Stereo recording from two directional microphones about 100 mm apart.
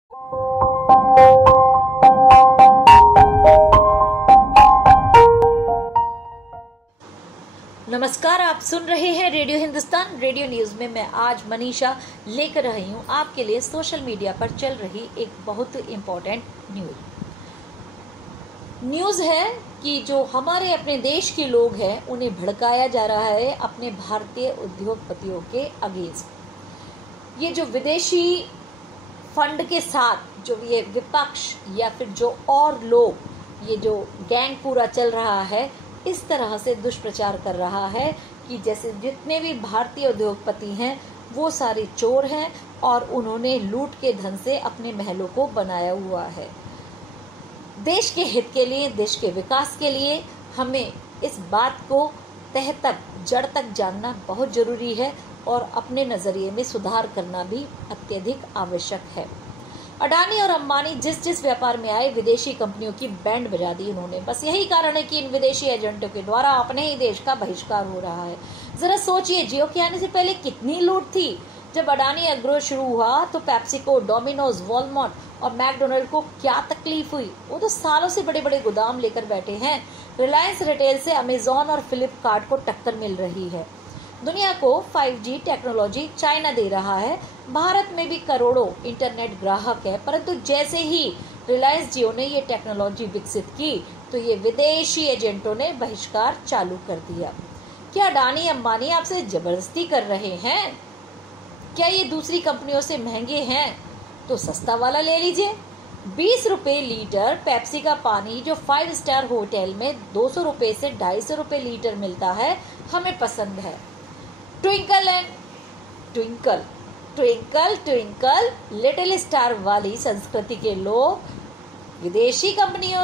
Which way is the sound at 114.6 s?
50° left (ahead or behind).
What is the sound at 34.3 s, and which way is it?
A woman's voice, 45° left (ahead or behind).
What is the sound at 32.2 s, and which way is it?
Speech, 35° left (ahead or behind).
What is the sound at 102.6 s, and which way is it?
A woman's voice, 45° left (ahead or behind).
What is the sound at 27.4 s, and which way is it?
Speech, 40° left (ahead or behind).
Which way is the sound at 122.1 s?
50° left (ahead or behind).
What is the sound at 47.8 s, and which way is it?
A woman's voice, 40° left (ahead or behind).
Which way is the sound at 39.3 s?
45° left (ahead or behind).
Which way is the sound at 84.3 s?
40° left (ahead or behind).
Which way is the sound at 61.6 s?
50° left (ahead or behind).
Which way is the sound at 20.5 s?
50° left (ahead or behind).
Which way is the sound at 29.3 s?
30° left (ahead or behind).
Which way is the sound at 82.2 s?
35° left (ahead or behind).